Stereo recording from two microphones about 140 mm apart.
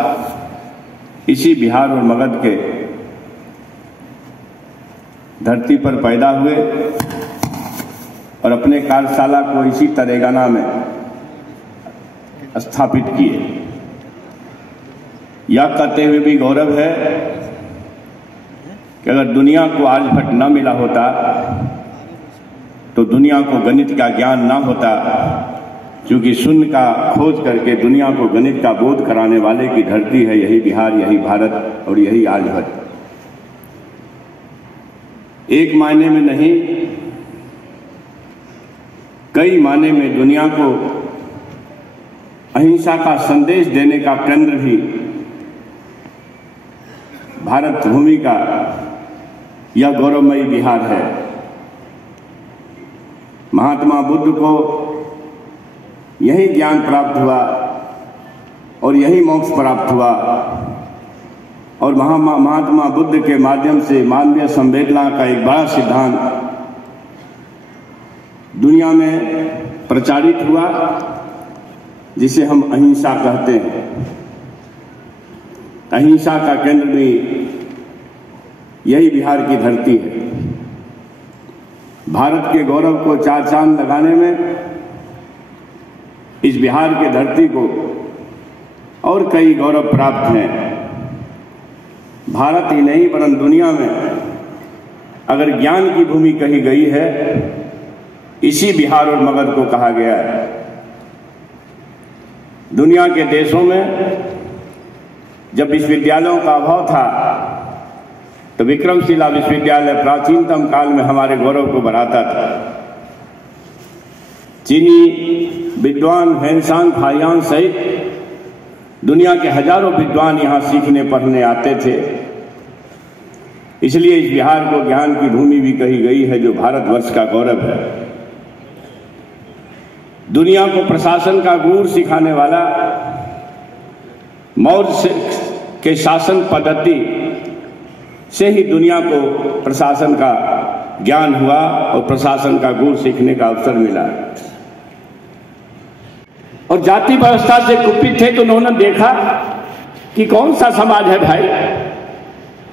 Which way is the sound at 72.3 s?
Centre (ahead or behind).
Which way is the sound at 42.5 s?
Centre (ahead or behind).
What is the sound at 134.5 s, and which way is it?
A man's voice, centre (ahead or behind).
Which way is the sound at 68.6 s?
Centre (ahead or behind).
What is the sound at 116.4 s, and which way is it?
A man's voice, 20° left (ahead or behind).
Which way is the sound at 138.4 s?
Centre (ahead or behind).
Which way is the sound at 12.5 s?
Centre (ahead or behind).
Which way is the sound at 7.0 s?
Centre (ahead or behind).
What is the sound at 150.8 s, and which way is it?
A man's voice, 5° right (ahead or behind).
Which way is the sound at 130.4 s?
5° right (ahead or behind).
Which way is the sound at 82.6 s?
5° right (ahead or behind).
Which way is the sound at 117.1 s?
Centre (ahead or behind).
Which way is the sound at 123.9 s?
5° right (ahead or behind).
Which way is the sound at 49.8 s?
Centre (ahead or behind).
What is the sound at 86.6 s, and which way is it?
A man's voice, 15° right (ahead or behind).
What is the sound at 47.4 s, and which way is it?
A man's voice, 5° right (ahead or behind).